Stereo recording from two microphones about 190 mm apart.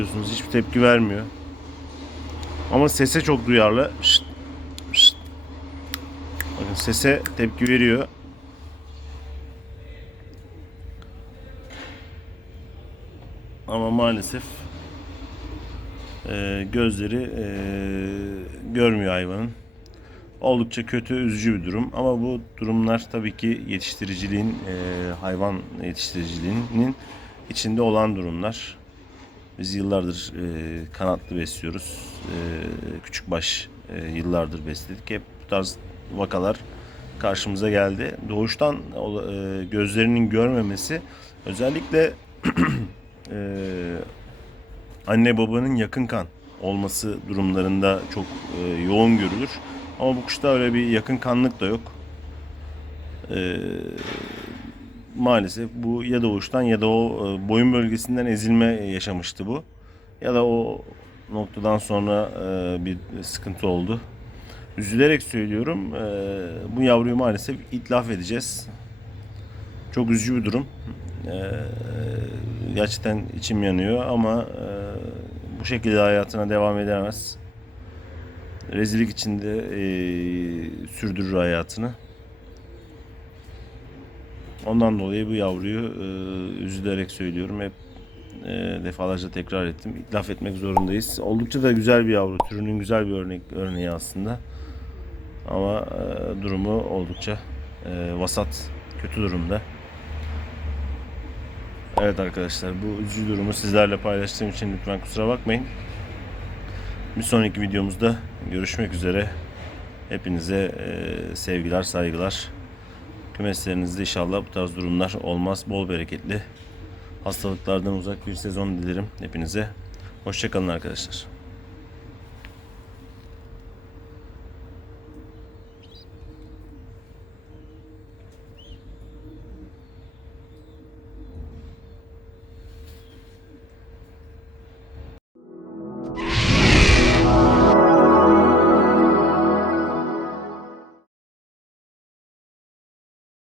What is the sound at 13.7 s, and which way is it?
A man's voice, 5° left (ahead or behind).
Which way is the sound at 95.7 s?
Centre (ahead or behind).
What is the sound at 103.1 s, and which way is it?
Speech, 20° right (ahead or behind).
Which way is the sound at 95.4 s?
10° right (ahead or behind).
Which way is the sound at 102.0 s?
Centre (ahead or behind).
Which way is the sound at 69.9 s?
Centre (ahead or behind).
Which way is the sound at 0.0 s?
5° left (ahead or behind).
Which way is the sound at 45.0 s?
Centre (ahead or behind).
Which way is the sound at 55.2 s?
5° right (ahead or behind).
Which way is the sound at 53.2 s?
Centre (ahead or behind).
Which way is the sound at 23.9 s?
5° right (ahead or behind).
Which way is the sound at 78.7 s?
5° right (ahead or behind).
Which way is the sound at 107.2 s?
5° right (ahead or behind).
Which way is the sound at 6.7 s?
Centre (ahead or behind).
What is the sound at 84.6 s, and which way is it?
Speech, centre (ahead or behind).